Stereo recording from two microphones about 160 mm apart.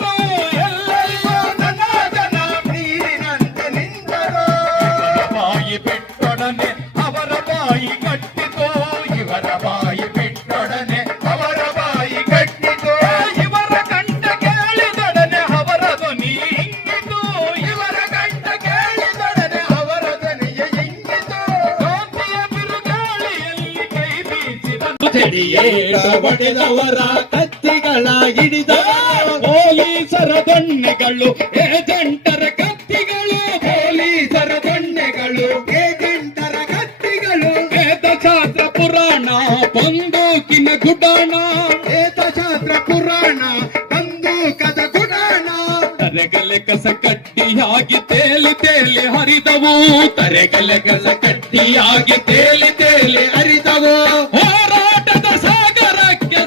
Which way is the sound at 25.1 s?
35° left (ahead or behind).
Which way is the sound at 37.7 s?
55° left (ahead or behind).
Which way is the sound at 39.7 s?
25° left (ahead or behind).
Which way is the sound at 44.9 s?
20° left (ahead or behind).